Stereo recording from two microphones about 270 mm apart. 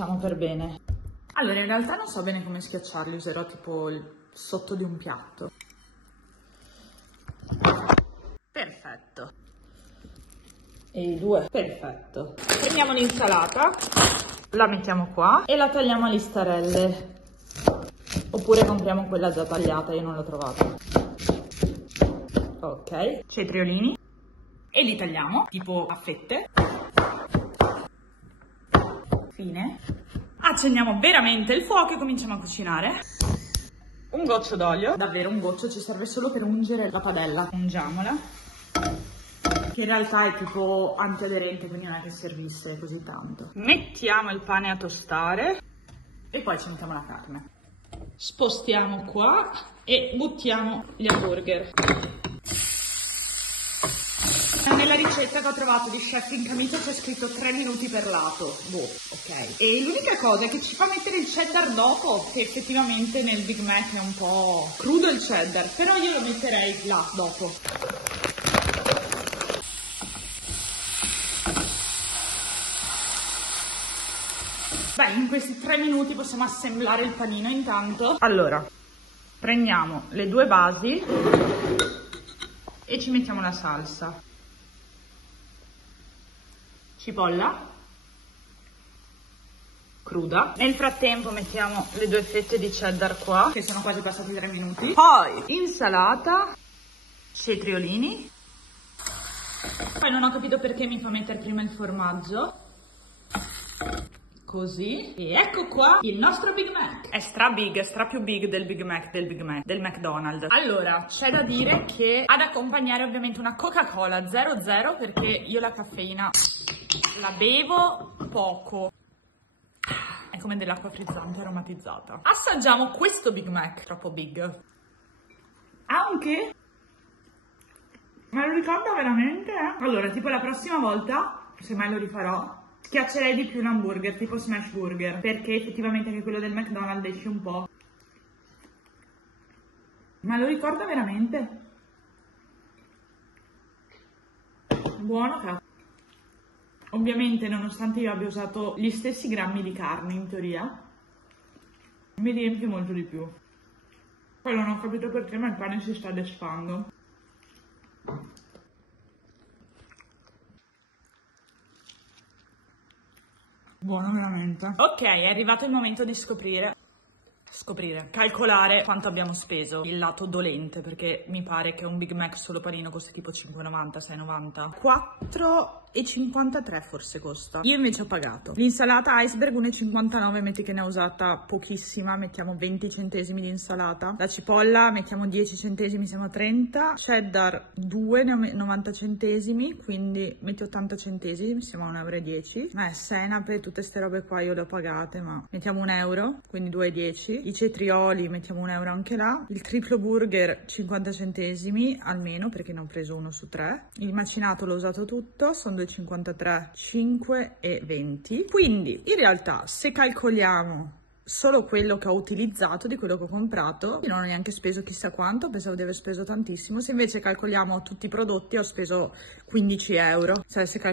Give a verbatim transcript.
Stiamo per bene. Allora, in realtà non so bene come schiacciarli, userò tipo il sotto di un piatto. Perfetto. E i due. Perfetto. Prendiamo l'insalata, la mettiamo qua e la tagliamo a listarelle. Oppure compriamo quella già tagliata, io non l'ho trovata. Ok, cetriolini. E li tagliamo tipo a fette. Fine. Accendiamo veramente il fuoco e cominciamo a cucinare. Un goccio d'olio, davvero un goccio, ci serve solo per ungere la padella. Ungiamola, che in realtà è tipo antiaderente, quindi non è che servisse così tanto. Mettiamo il pane a tostare e poi ci mettiamo la carne. Spostiamo qua e buttiamo gli hamburger. Nella ricetta che ho trovato di Chef in Camicia c'è scritto tre minuti per lato, boh, ok. E l'unica cosa è che ci fa mettere il cheddar dopo, che effettivamente nel Big Mac è un po' crudo il cheddar, però io lo metterei là dopo. Beh, in questi tre minuti possiamo assemblare il panino intanto. Allora, prendiamo le due basi e ci mettiamo la salsa. Cipolla cruda. Nel frattempo mettiamo le due fette di cheddar qua, che sono quasi passati tre minuti. Poi insalata, cetriolini. Poi non ho capito perché mi fa mettere prima il formaggio. Così. E ecco qua il nostro Big Mac. È stra big, è stra più big del Big Mac, del Big Mac, del McDonald's. Allora, c'è da dire che ad accompagnare ovviamente una Coca-Cola zero zero, perché io la caffeina la bevo poco. È come dell'acqua frizzante aromatizzata. Assaggiamo questo Big Mac, troppo big. Anche? Me lo ricordo veramente, eh? Allora, tipo la prossima volta, se mai lo rifarò, schiaccerei di più l'hamburger, tipo smash burger, perché effettivamente anche quello del McDonald's esce un po'. Ma lo ricorda veramente? Buono, cazzo. Ovviamente, nonostante io abbia usato gli stessi grammi di carne, in teoria, mi riempie molto di più. Poi non ho capito perché, ma il pane si sta desfando. Buono veramente. Ok, è arrivato il momento di scoprire, scoprire, calcolare quanto abbiamo speso, il lato dolente, perché mi pare che un Big Mac solo panino costi tipo cinque e novanta, sei e novanta. quattro e cinquantatré forse costa. Io invece ho pagato l'insalata iceberg uno e cinquantanove, metti che ne ho usata pochissima, mettiamo venti centesimi di insalata. La cipolla mettiamo dieci centesimi, siamo a trenta. Cheddar due, ne ho novanta centesimi, quindi metti ottanta centesimi, siamo a un euro e dieci. Eh, senape, tutte ste robe qua io le ho pagate, ma mettiamo un euro, quindi due e dieci. I cetrioli mettiamo un euro anche là. Il triplo burger cinquanta centesimi almeno, perché ne ho preso uno su tre. Il macinato l'ho usato tutto, sono due e cinquantatré, cinque e venti. Quindi in realtà, se calcoliamo solo quello che ho utilizzato di quello che ho comprato, io non ho neanche speso chissà quanto, pensavo di aver speso tantissimo. Se invece calcoliamo tutti i prodotti ho speso quindici euro. Cioè se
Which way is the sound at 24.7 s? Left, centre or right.
Centre.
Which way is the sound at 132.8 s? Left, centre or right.
Centre.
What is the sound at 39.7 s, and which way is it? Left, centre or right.
A man's voice, centre.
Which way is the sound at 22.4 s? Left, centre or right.
Centre.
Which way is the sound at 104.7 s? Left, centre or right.
Centre.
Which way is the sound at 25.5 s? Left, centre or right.
Centre.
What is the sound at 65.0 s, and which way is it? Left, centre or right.
Speech, right.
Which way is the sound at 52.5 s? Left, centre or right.
Centre.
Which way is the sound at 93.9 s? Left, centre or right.
Centre.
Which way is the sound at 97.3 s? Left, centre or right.
Centre.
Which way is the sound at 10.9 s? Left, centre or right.
Centre.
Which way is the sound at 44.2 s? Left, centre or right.
Centre.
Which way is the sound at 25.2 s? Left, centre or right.
Left.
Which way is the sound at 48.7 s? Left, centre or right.
Centre.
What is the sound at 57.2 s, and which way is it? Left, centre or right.
Speech, right.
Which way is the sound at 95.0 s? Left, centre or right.
Centre.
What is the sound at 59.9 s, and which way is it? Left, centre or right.
Speech, right.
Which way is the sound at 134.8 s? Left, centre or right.
Centre.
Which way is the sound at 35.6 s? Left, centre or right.
Centre.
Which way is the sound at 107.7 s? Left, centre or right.
Centre.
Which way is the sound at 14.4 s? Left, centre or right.
Centre.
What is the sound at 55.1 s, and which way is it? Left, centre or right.
Speech, right.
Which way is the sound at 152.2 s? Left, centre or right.
Centre.